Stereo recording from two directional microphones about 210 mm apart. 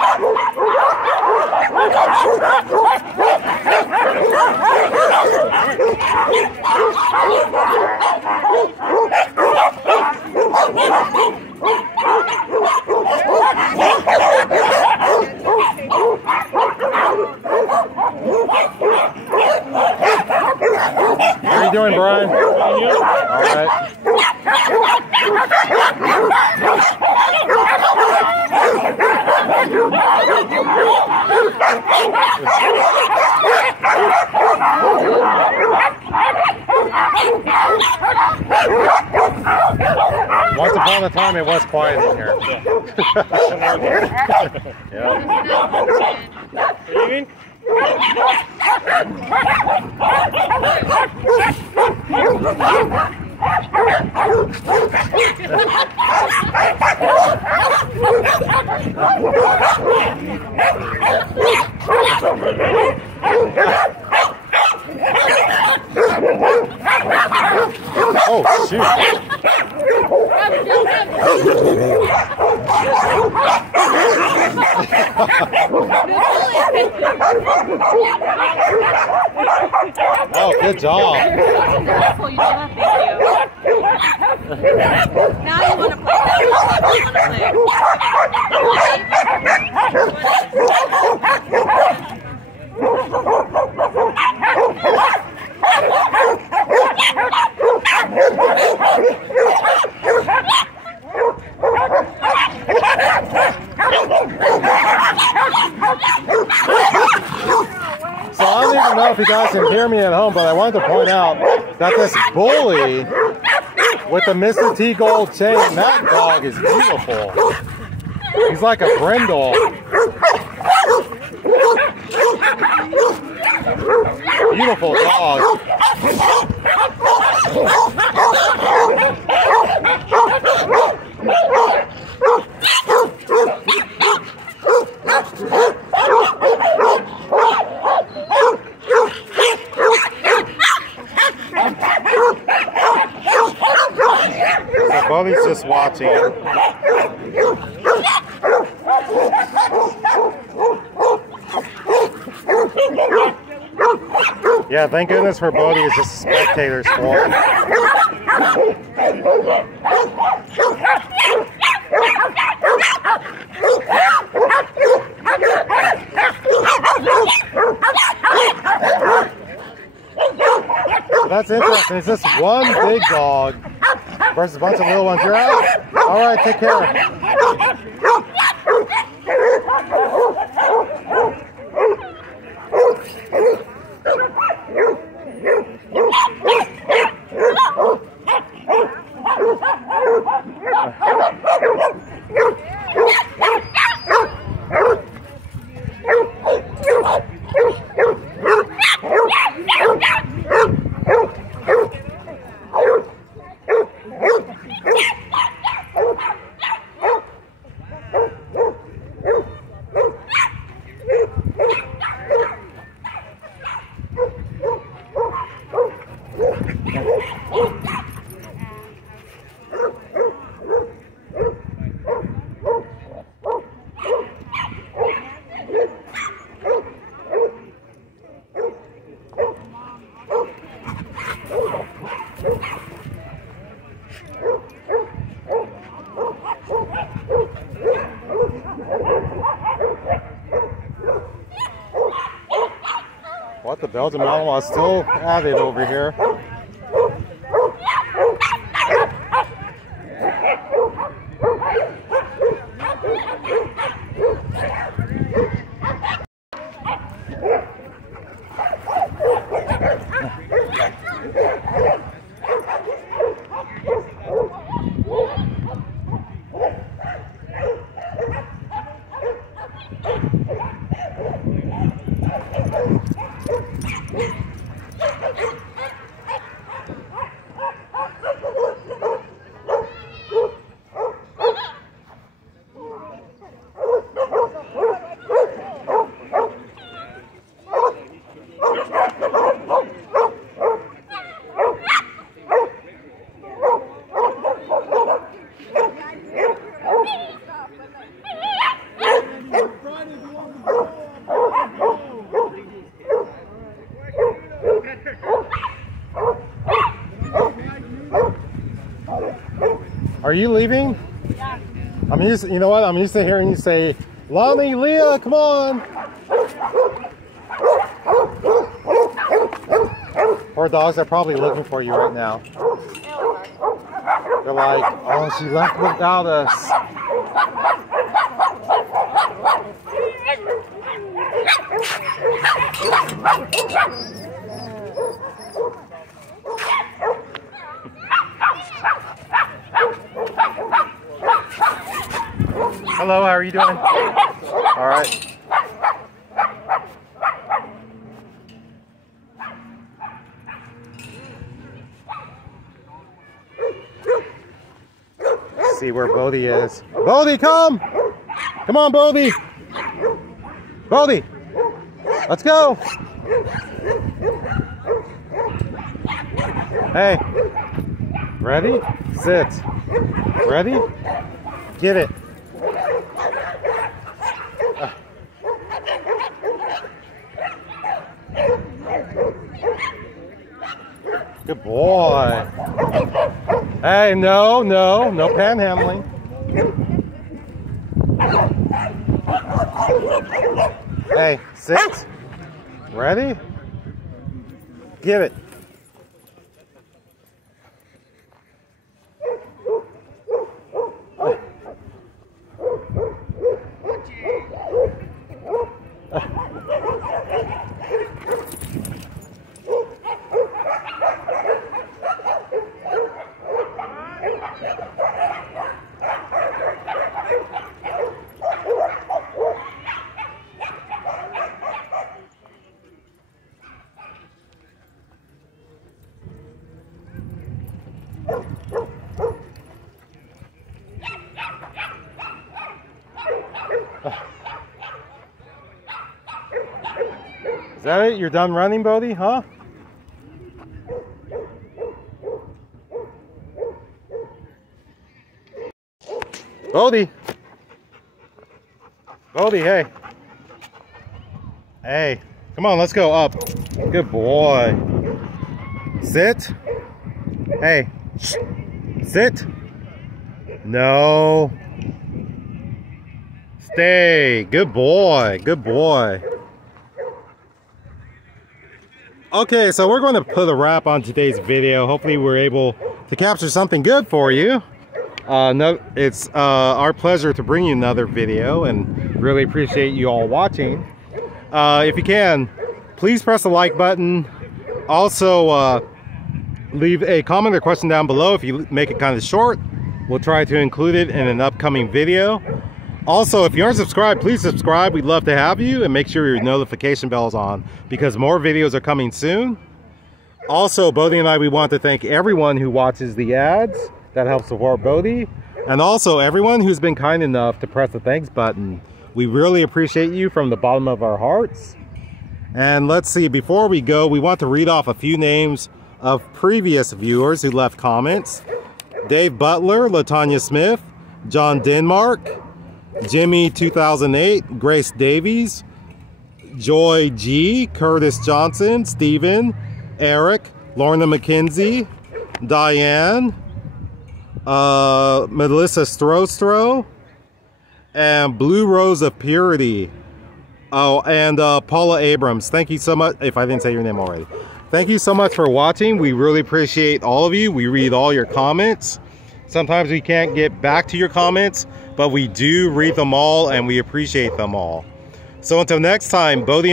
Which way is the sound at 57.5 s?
25° right (ahead or behind).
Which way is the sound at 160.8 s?
5° left (ahead or behind).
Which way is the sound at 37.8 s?
20° left (ahead or behind).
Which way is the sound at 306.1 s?
5° right (ahead or behind).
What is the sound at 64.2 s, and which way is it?
Dog, 35° right (ahead or behind).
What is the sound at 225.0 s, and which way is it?
Bow-wow, 50° right (ahead or behind).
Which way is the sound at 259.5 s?
50° left (ahead or behind).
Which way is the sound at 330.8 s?
35° right (ahead or behind).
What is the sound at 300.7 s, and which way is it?
Dog, 15° left (ahead or behind).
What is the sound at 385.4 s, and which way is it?
Speech, 15° left (ahead or behind).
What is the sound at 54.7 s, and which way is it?
Dog, 35° left (ahead or behind).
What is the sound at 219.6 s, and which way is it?
Dog, 60° left (ahead or behind).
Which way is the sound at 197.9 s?
5° right (ahead or behind).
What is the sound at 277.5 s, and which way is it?
Livestock, 20° left (ahead or behind).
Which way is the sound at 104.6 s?
15° right (ahead or behind).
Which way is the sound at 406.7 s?
40° left (ahead or behind).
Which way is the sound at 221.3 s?
55° left (ahead or behind).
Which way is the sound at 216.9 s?
35° right (ahead or behind).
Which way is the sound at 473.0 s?
20° left (ahead or behind).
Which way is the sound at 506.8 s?
5° left (ahead or behind).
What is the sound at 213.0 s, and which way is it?
Dog, 55° left (ahead or behind).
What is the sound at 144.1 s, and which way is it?
Dog, 30° right (ahead or behind).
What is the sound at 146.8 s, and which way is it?
Dog, 50° right (ahead or behind).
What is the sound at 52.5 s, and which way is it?
Speech, 5° right (ahead or behind).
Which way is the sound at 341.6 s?
20° left (ahead or behind).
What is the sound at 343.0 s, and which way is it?
Speech, 5° right (ahead or behind).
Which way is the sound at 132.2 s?
Centre (ahead or behind).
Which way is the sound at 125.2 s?
15° left (ahead or behind).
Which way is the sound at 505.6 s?
20° left (ahead or behind).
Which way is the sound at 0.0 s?
5° left (ahead or behind).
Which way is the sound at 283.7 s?
15° right (ahead or behind).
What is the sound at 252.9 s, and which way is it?
Bow-wow, 50° left (ahead or behind).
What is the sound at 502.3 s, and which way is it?
Speech, centre (ahead or behind).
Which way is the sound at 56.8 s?
5° right (ahead or behind).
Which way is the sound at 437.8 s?
10° left (ahead or behind).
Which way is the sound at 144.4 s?
55° right (ahead or behind).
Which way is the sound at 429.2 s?
20° right (ahead or behind).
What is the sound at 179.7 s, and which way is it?
Dog, 25° left (ahead or behind).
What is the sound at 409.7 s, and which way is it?
Dog, 40° right (ahead or behind).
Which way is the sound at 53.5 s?
5° right (ahead or behind).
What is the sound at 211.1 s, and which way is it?
Bow-wow, 50° left (ahead or behind).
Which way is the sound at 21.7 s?
10° left (ahead or behind).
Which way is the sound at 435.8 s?
20° right (ahead or behind).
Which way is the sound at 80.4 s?
30° left (ahead or behind).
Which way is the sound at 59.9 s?
35° right (ahead or behind).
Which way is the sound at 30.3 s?
25° right (ahead or behind).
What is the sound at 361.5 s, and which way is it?
Dog, 55° left (ahead or behind).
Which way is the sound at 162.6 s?
5° right (ahead or behind).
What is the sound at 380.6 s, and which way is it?
Bow-wow, 60° left (ahead or behind).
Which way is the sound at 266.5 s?
50° left (ahead or behind).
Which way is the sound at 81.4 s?
50° right (ahead or behind).